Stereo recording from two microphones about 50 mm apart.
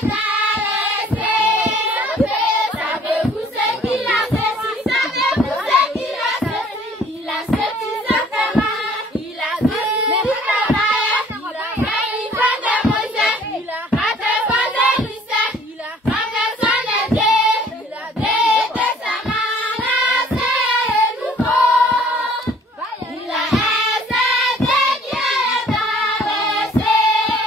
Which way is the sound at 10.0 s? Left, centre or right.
Right.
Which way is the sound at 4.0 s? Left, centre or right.
Centre.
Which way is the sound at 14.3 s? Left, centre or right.
Right.